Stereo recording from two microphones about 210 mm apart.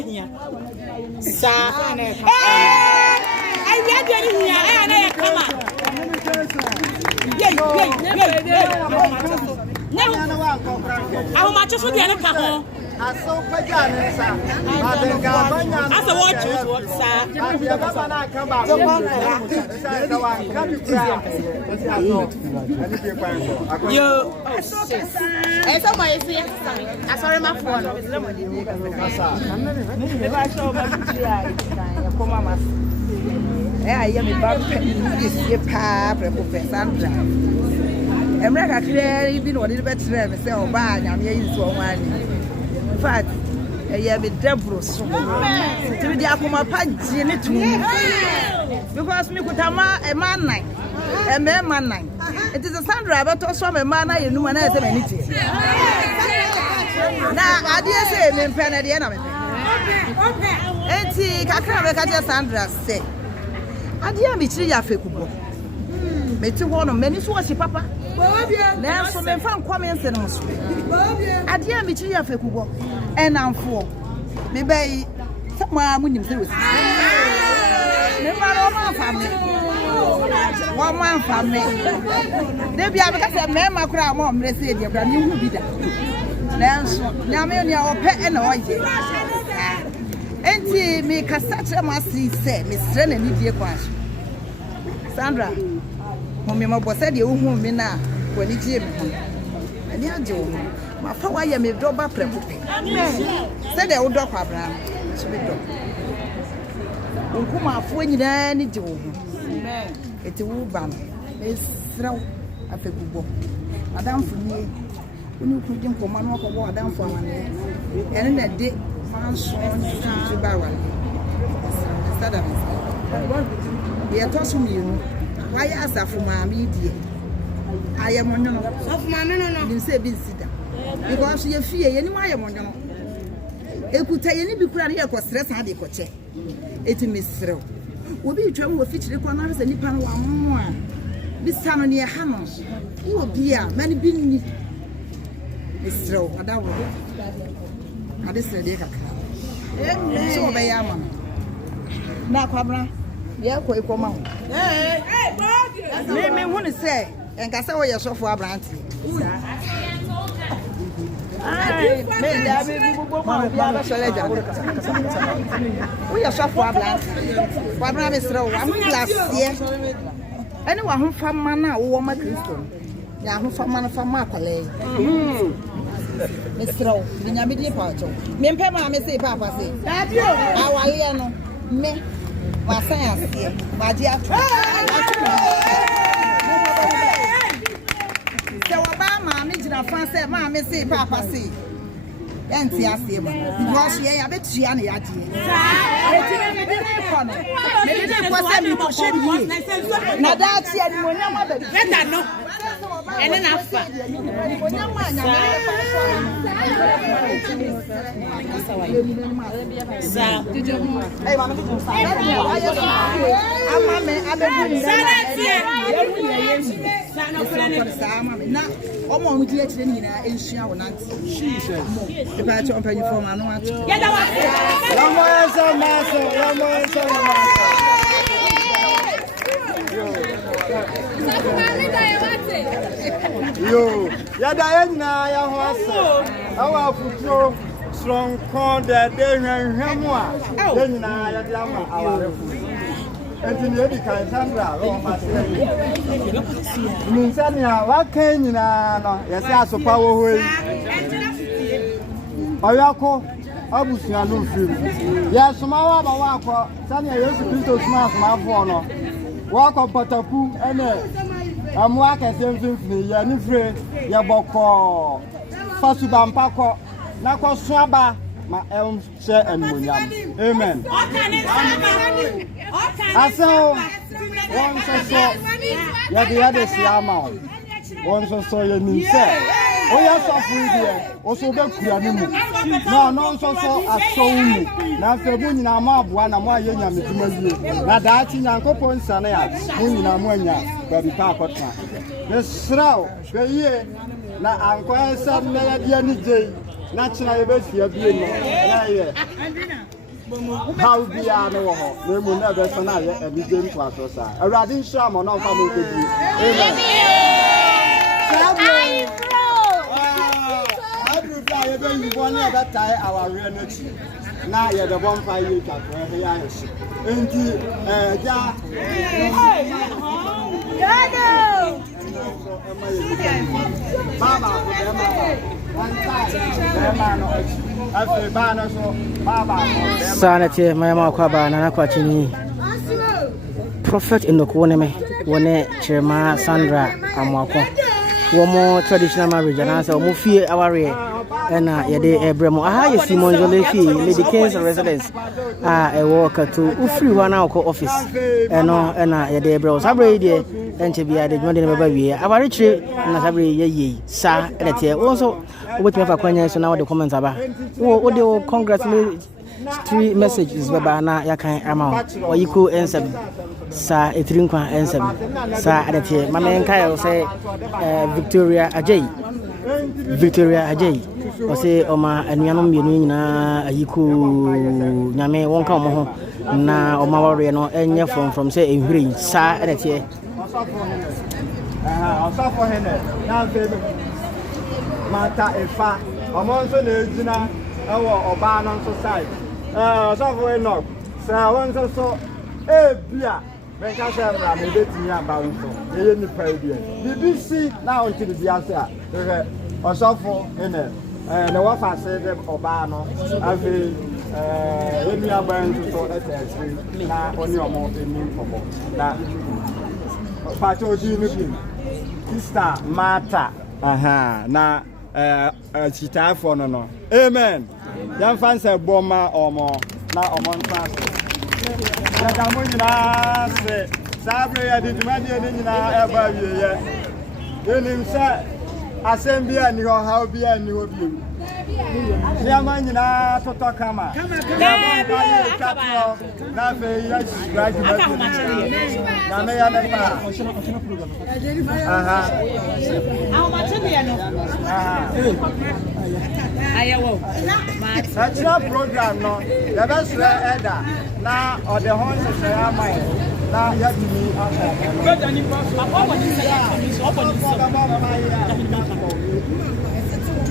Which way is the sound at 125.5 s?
60° right (ahead or behind).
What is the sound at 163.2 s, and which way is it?
Speech, 15° right (ahead or behind).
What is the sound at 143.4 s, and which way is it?
A woman's voice, 60° right (ahead or behind).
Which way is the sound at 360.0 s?
20° right (ahead or behind).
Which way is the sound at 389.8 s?
5° right (ahead or behind).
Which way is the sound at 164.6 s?
15° right (ahead or behind).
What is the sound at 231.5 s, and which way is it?
Speech, 40° left (ahead or behind).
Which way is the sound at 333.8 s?
5° right (ahead or behind).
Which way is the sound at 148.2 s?
60° right (ahead or behind).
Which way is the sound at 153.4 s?
20° right (ahead or behind).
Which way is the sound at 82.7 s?
5° right (ahead or behind).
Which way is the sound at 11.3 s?
30° left (ahead or behind).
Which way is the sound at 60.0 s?
60° right (ahead or behind).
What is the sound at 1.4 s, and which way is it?
Speech, 30° left (ahead or behind).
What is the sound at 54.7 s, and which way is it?
Speech, 30° right (ahead or behind).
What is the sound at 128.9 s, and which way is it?
Speech, 55° left (ahead or behind).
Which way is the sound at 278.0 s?
35° left (ahead or behind).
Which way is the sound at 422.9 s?
5° left (ahead or behind).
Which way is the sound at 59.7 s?
40° right (ahead or behind).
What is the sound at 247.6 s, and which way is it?
Speech, 10° left (ahead or behind).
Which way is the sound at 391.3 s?
5° left (ahead or behind).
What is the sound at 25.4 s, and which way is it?
Speech, 25° left (ahead or behind).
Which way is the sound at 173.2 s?
20° right (ahead or behind).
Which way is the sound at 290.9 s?
50° left (ahead or behind).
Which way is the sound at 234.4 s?
5° left (ahead or behind).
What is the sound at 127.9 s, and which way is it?
Speech, 55° right (ahead or behind).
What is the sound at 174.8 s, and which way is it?
Speech, 15° left (ahead or behind).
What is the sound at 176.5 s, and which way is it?
A woman's voice, 25° right (ahead or behind).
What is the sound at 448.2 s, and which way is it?
Speech, 10° left (ahead or behind).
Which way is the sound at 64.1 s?
Centre (ahead or behind).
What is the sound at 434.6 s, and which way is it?
Speech, 40° left (ahead or behind).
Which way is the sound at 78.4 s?
10° right (ahead or behind).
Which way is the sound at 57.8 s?
20° right (ahead or behind).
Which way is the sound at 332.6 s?
60° left (ahead or behind).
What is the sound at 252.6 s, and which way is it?
Speech, 15° left (ahead or behind).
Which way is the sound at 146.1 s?
60° right (ahead or behind).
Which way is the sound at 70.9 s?
50° right (ahead or behind).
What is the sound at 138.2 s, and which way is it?
A woman's voice, 55° right (ahead or behind).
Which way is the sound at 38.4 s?
10° right (ahead or behind).